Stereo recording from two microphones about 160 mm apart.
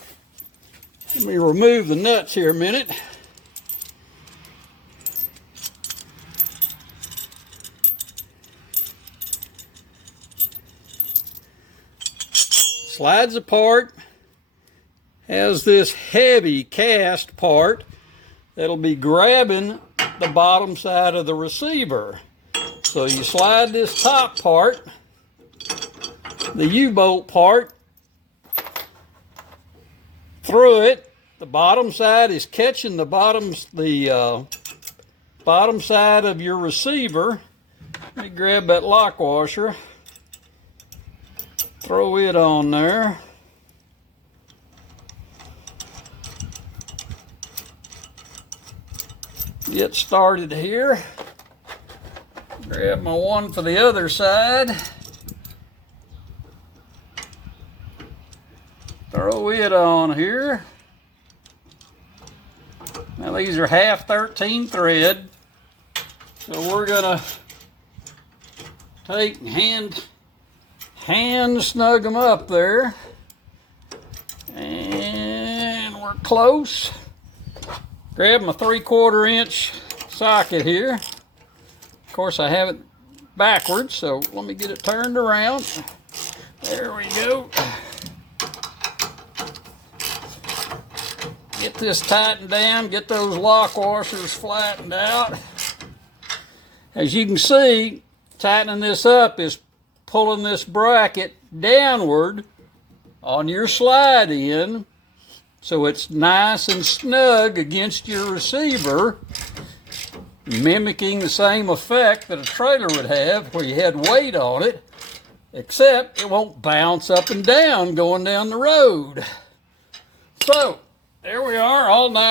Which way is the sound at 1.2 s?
60° left (ahead or behind).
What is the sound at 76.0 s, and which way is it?
Speech, 30° left (ahead or behind).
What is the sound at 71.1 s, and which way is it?
Speech, 35° left (ahead or behind).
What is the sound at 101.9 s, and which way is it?
Speech, 35° left (ahead or behind).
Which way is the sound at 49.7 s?
45° left (ahead or behind).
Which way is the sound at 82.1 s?
30° left (ahead or behind).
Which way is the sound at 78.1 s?
40° left (ahead or behind).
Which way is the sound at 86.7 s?
30° left (ahead or behind).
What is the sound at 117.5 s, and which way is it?
Speech, 30° left (ahead or behind).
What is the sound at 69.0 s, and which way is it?
Speech, 25° left (ahead or behind).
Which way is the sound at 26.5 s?
50° left (ahead or behind).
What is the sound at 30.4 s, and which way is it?
A man's voice, 50° left (ahead or behind).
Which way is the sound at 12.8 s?
55° left (ahead or behind).